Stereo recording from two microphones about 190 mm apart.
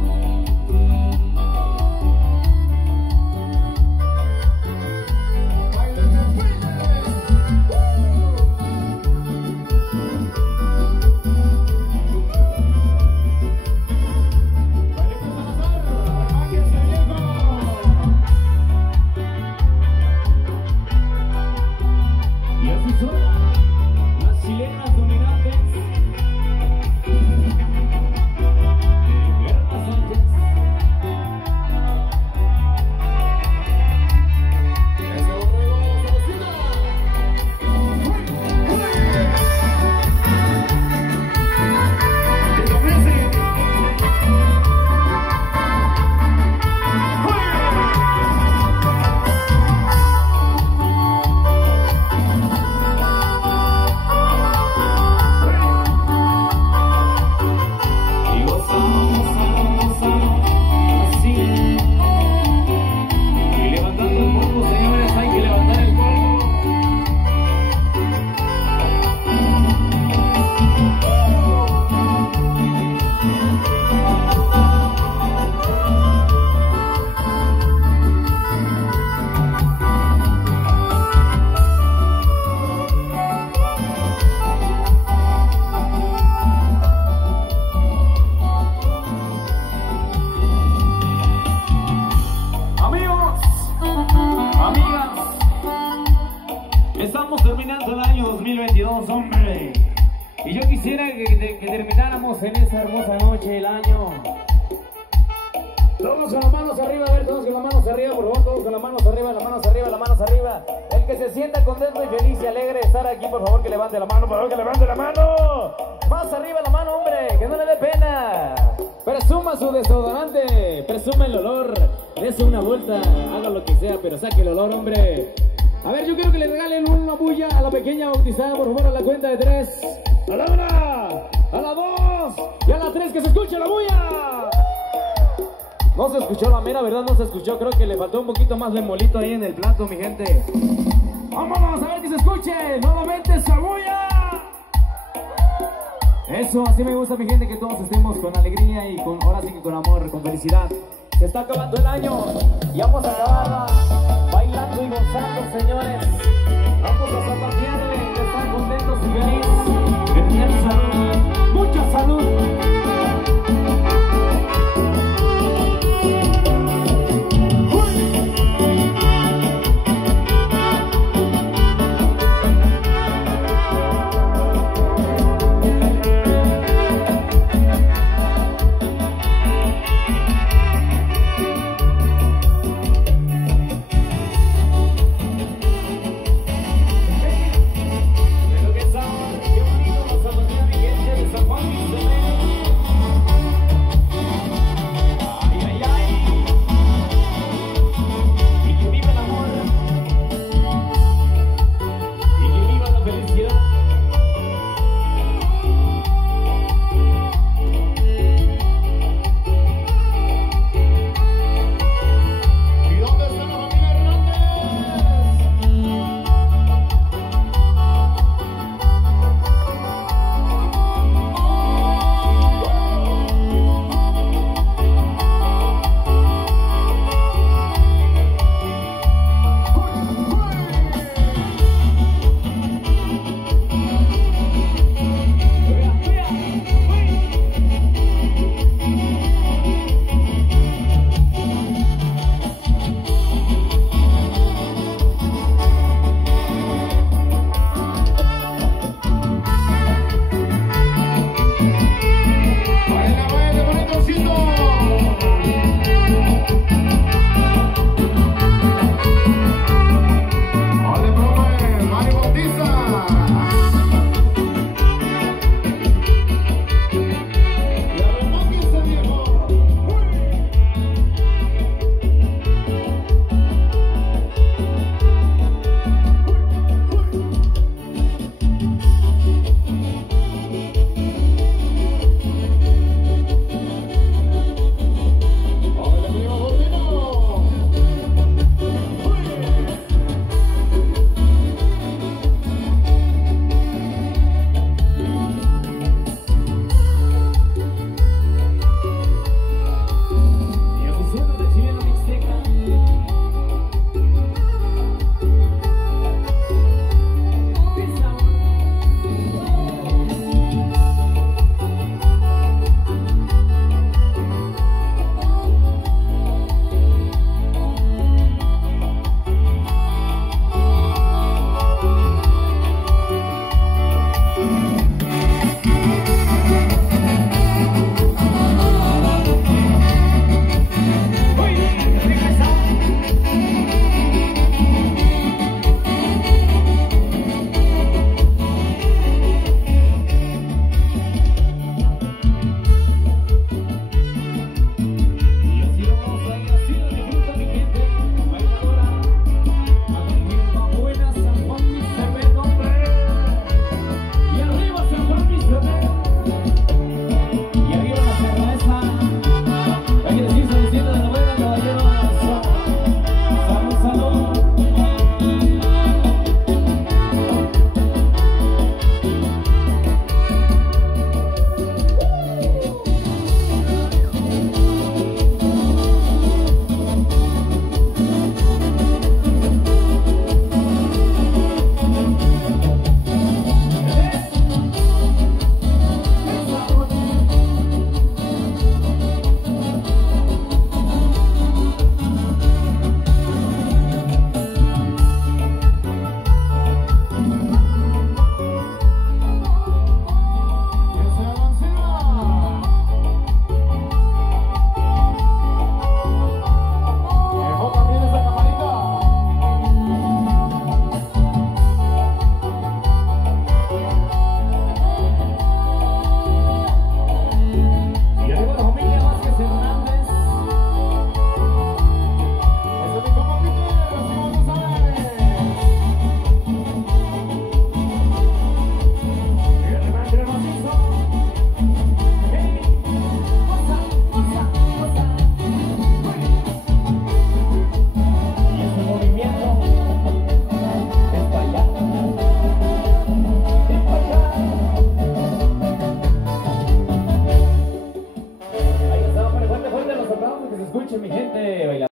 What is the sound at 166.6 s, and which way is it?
Music, 30° right (ahead or behind).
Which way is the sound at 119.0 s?
25° left (ahead or behind).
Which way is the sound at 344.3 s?
45° left (ahead or behind).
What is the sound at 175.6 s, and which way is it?
Music, 10° right (ahead or behind).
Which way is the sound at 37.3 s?
65° right (ahead or behind).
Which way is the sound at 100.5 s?
50° left (ahead or behind).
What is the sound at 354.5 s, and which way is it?
Music, 30° left (ahead or behind).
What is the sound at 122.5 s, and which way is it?
Speech, 35° left (ahead or behind).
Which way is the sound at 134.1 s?
30° left (ahead or behind).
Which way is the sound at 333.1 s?
50° left (ahead or behind).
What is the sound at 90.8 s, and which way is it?
Music, 40° left (ahead or behind).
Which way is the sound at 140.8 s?
5° right (ahead or behind).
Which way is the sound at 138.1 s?
5° right (ahead or behind).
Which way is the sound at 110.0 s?
20° left (ahead or behind).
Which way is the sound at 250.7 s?
25° left (ahead or behind).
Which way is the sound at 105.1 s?
55° left (ahead or behind).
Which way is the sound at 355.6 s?
55° left (ahead or behind).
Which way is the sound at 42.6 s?
45° right (ahead or behind).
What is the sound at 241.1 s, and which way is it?
Music, 35° left (ahead or behind).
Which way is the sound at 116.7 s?
15° left (ahead or behind).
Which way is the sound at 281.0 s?
50° left (ahead or behind).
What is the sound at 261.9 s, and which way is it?
Music, 10° left (ahead or behind).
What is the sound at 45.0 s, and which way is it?
Music, 10° right (ahead or behind).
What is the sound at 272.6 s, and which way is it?
Music, 50° left (ahead or behind).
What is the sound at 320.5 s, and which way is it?
Music, centre (ahead or behind).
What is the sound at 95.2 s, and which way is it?
Music, 25° left (ahead or behind).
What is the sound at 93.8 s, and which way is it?
Music, 25° left (ahead or behind).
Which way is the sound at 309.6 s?
10° right (ahead or behind).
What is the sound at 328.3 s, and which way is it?
Music, 30° left (ahead or behind).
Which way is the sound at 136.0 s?
40° left (ahead or behind).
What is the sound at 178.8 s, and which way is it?
Music, 30° right (ahead or behind).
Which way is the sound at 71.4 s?
45° left (ahead or behind).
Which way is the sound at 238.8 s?
45° left (ahead or behind).